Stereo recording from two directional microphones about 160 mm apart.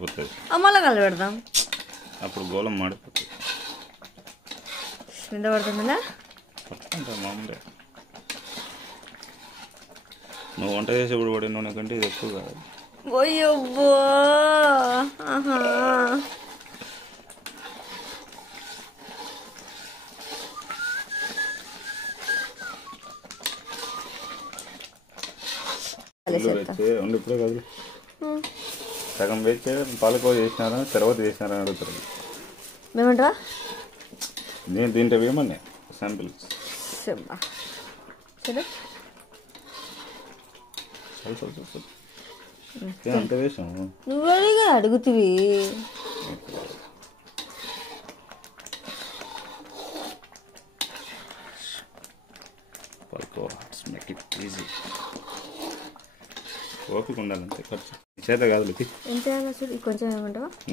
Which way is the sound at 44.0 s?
30° left (ahead or behind).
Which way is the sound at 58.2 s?
65° left (ahead or behind).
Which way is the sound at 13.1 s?
10° right (ahead or behind).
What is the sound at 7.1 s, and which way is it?
Speech, 35° right (ahead or behind).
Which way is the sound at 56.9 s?
60° left (ahead or behind).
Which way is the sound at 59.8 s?
20° left (ahead or behind).